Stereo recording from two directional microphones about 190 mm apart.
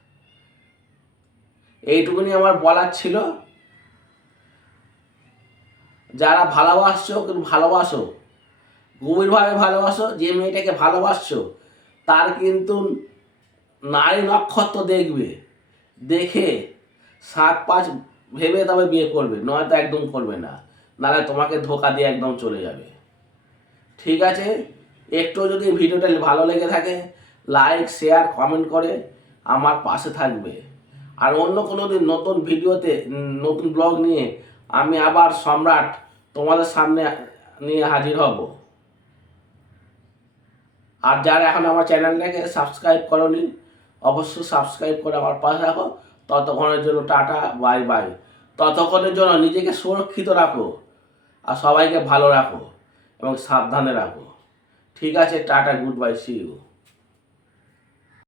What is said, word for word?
এইটুকুনি আমার বলার ছিল। যারা ভালোবাসছো কিন্তু ভালোবাসো, গভীরভাবে ভালোবাসো, যে মেয়েটাকে ভালোবাসছো তার কিন্তু নারী নক্ষত্র দেখবে, দেখে সাত পাঁচ ভেবে তবে বিয়ে করবে, নয়তো একদম করবে না, নাহলে তোমাকে ধোকা দিয়ে একদম চলে যাবে। ঠিক আছে, একটু যদি ভিডিওটা ভালো লেগে থাকে লাইক শেয়ার কমেন্ট করে আমার পাশে থাকবে। আর অন্য কোনো দিন নতুন ভিডিওতে নতুন ব্লগ নিয়ে আমি আবার সম্রাট তোমাদের সামনে নিয়ে হাজির হব। আর যারা এখন আমার চ্যানেলটাকে সাবস্ক্রাইব করোনি অবশ্যই সাবস্ক্রাইব করে আমার পাশে থাকো। ততক্ষণের জন্য টাটা, বাই বাই। ততক্ষণের জন্য নিজেকে সুরক্ষিত রাখো আর সবাইকে ভালো রাখো এবং সাবধানে রাখো। ঠিক আছে, tata, good bye, C you.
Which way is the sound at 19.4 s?
15° left (ahead or behind).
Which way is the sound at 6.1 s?
20° left (ahead or behind).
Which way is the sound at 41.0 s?
20° left (ahead or behind).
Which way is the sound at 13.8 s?
20° left (ahead or behind).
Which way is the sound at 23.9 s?
20° left (ahead or behind).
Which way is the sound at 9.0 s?
20° left (ahead or behind).